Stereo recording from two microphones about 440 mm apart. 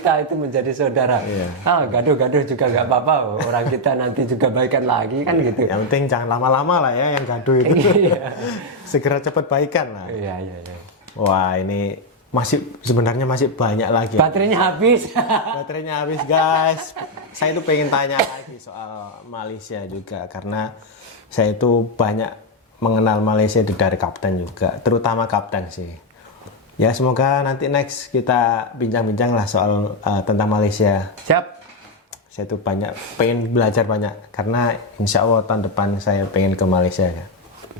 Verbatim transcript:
kita itu menjadi saudara. Iya. Ah, gaduh-gaduh juga nggak apa-apa, orang kita nanti juga baikan lagi kan gitu. Yang penting jangan lama-lama lah ya yang gaduh itu. Iya. Segera cepat baikan lah. Iya, iya, iya. Wah, ini masih sebenarnya masih banyak lagi. Baterainya habis. Baterainya habis, guys. Saya itu pengen tanya lagi soal Malaysia juga karena saya itu banyak mengenal Malaysia dari Kapten juga, terutama Kapten sih. Ya semoga nanti next kita bincang-bincang lah soal uh, tentang Malaysia. Siap. Saya tuh banyak pengen belajar banyak karena insya Allah tahun depan saya pengen ke Malaysia kan.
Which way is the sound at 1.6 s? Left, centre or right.
Right.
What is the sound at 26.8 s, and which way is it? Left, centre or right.
Speech, left.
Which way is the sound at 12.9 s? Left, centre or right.
Left.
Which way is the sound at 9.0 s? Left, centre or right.
Left.